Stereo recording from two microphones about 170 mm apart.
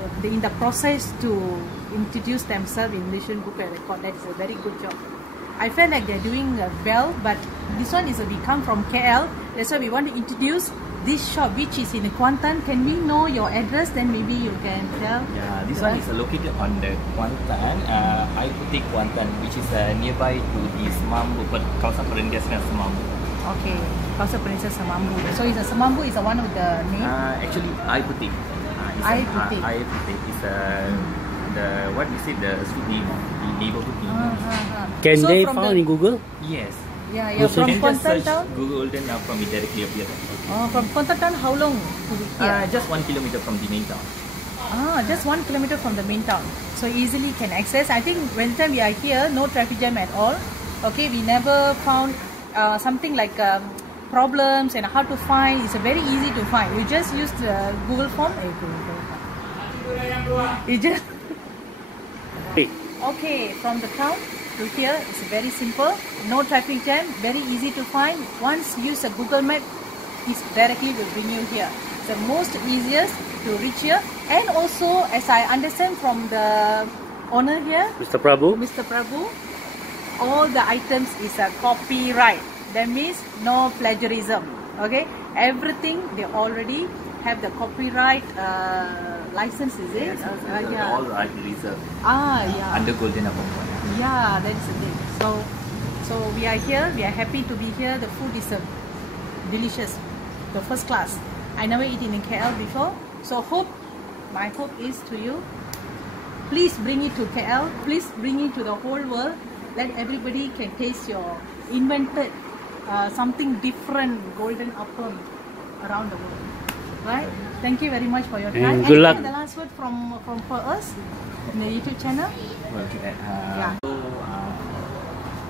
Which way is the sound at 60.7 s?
20° right (ahead or behind).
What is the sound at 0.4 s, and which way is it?
A woman's voice, 15° right (ahead or behind).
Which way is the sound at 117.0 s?
20° right (ahead or behind).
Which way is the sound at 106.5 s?
20° right (ahead or behind).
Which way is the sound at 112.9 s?
20° right (ahead or behind).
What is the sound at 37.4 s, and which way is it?
Speech, 15° right (ahead or behind).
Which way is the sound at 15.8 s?
15° right (ahead or behind).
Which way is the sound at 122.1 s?
20° right (ahead or behind).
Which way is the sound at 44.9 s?
20° right (ahead or behind).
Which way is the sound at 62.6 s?
15° right (ahead or behind).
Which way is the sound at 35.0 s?
15° right (ahead or behind).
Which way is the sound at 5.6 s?
20° right (ahead or behind).